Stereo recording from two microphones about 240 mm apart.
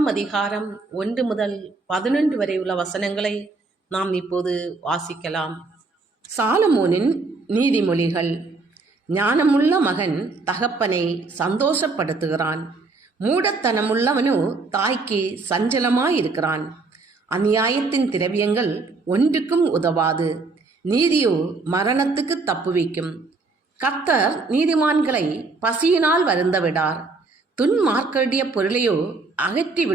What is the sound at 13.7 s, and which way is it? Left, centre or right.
A woman's voice, centre.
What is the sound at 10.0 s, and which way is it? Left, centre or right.
A woman's voice, right.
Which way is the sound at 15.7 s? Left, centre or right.
Centre.